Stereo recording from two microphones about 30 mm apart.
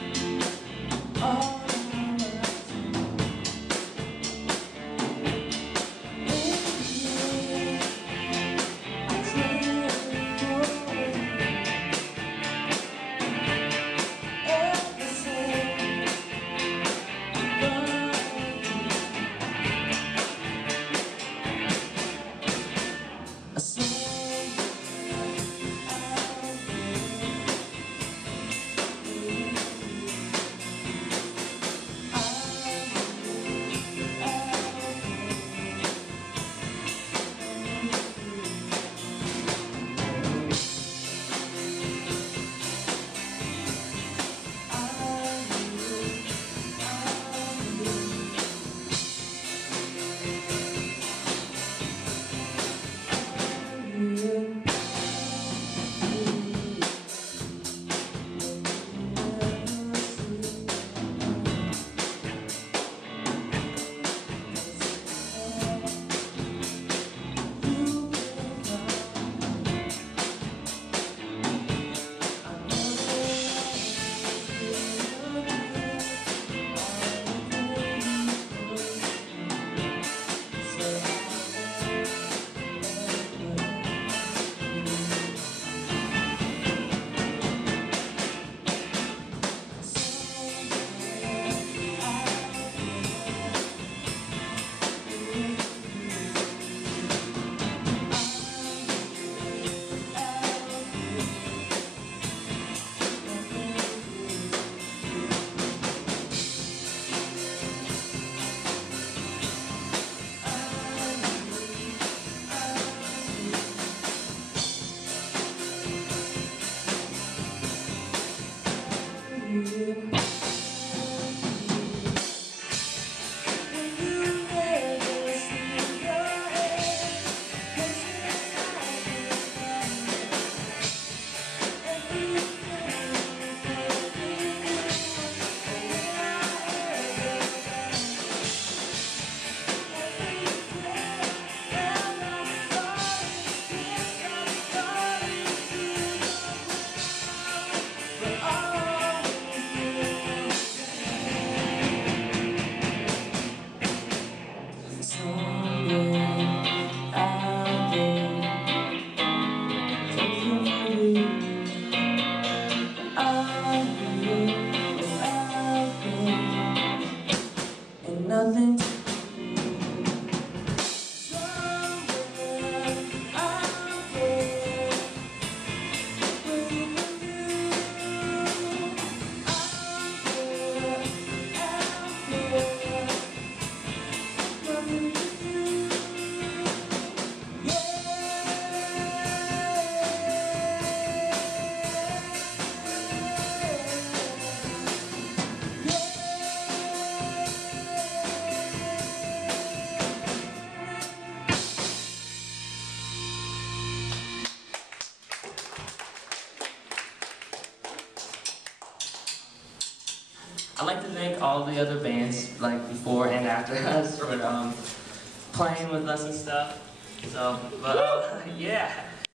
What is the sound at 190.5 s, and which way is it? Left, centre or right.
Music, centre.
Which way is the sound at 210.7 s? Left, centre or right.
Centre.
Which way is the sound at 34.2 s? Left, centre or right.
Centre.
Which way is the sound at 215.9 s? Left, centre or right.
Centre.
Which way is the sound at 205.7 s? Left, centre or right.
Left.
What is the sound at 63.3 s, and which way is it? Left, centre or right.
Music, centre.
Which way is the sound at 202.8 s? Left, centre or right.
Centre.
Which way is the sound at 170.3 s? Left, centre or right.
Centre.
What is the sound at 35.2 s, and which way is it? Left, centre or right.
Music, centre.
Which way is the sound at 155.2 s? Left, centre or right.
Centre.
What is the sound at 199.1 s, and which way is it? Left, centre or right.
Music, left.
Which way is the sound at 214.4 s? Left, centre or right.
Centre.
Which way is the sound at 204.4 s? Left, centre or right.
Left.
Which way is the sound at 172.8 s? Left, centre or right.
Centre.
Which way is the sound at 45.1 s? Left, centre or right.
Centre.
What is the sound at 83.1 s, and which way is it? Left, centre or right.
Music, centre.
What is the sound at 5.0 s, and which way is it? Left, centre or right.
Music, centre.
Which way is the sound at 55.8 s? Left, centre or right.
Centre.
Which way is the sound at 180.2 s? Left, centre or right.
Centre.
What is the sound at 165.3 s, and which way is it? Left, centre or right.
Music, centre.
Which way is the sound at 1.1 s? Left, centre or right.
Centre.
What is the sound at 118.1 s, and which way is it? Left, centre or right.
Music, centre.